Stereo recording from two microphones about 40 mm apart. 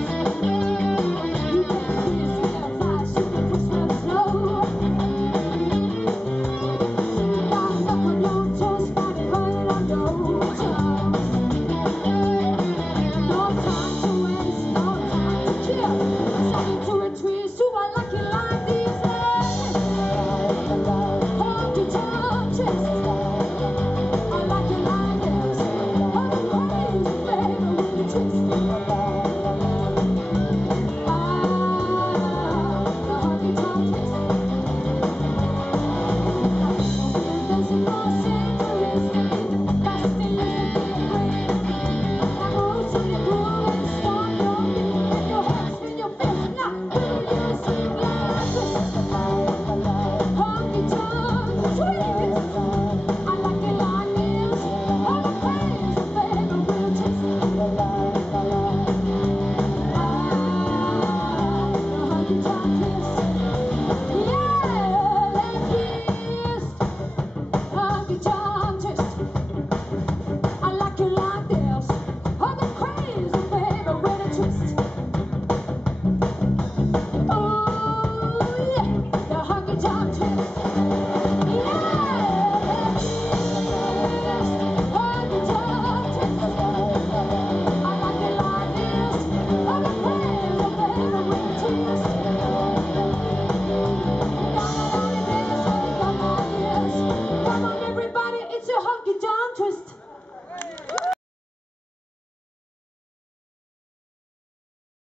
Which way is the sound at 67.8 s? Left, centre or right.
Left.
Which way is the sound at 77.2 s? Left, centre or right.
Left.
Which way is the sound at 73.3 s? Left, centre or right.
Left.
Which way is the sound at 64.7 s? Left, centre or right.
Left.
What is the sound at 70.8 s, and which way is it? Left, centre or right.
Music, left.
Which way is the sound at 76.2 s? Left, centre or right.
Left.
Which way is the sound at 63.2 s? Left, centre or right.
Left.